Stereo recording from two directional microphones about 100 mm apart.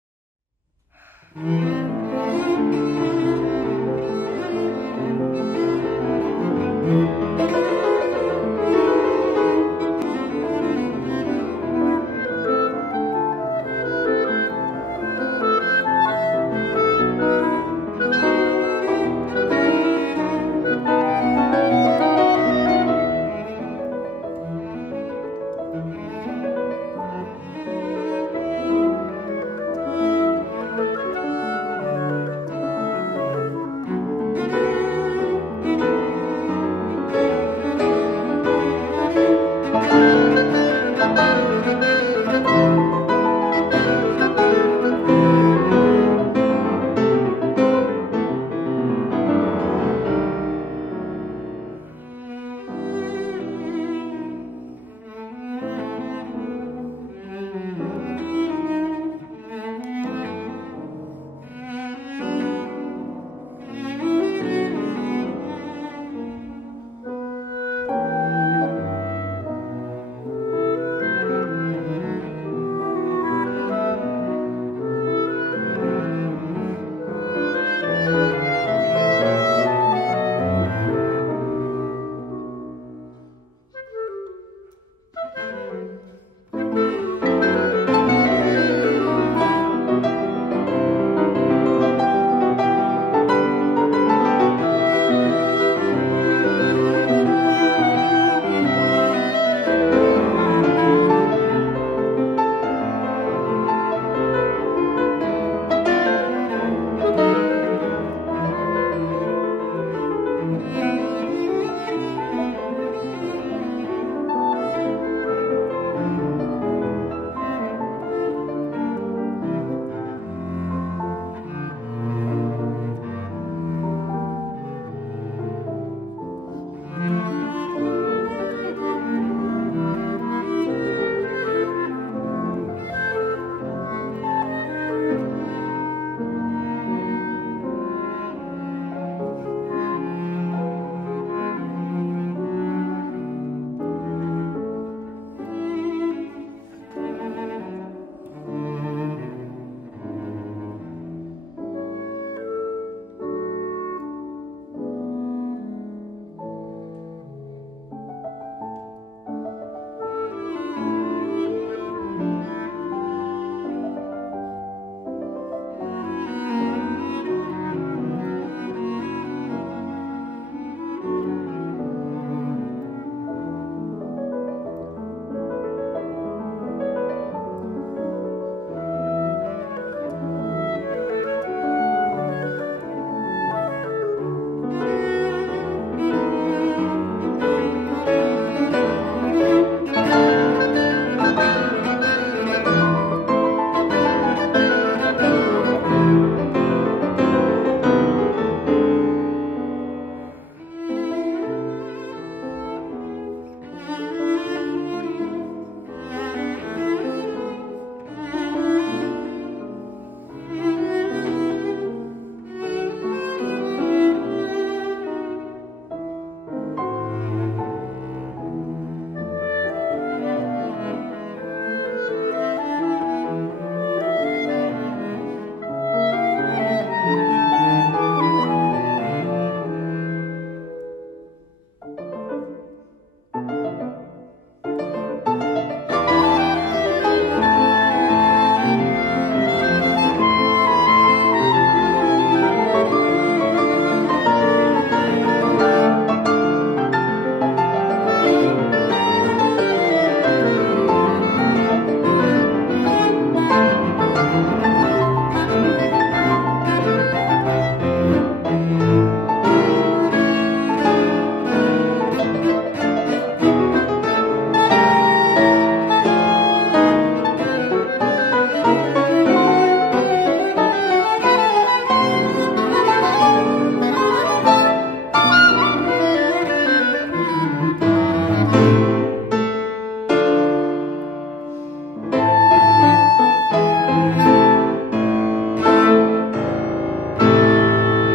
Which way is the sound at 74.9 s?
40° left (ahead or behind).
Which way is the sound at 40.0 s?
45° left (ahead or behind).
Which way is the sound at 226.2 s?
45° left (ahead or behind).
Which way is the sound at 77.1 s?
40° left (ahead or behind).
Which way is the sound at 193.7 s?
15° right (ahead or behind).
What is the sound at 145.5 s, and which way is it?
Music, 15° right (ahead or behind).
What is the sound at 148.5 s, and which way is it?
Cello, 15° right (ahead or behind).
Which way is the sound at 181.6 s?
30° left (ahead or behind).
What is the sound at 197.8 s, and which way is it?
Music, centre (ahead or behind).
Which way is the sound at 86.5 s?
15° right (ahead or behind).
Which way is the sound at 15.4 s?
40° left (ahead or behind).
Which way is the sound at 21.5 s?
40° left (ahead or behind).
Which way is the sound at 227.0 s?
15° right (ahead or behind).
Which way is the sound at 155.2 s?
40° left (ahead or behind).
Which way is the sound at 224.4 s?
15° right (ahead or behind).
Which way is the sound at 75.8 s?
15° right (ahead or behind).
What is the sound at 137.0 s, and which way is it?
Music, 45° left (ahead or behind).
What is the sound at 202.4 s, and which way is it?
Music, 15° right (ahead or behind).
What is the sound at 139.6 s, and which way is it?
Music, 15° right (ahead or behind).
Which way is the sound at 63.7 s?
15° right (ahead or behind).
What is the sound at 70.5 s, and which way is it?
Music, 40° left (ahead or behind).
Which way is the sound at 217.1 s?
15° right (ahead or behind).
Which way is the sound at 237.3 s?
15° right (ahead or behind).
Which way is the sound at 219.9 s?
15° right (ahead or behind).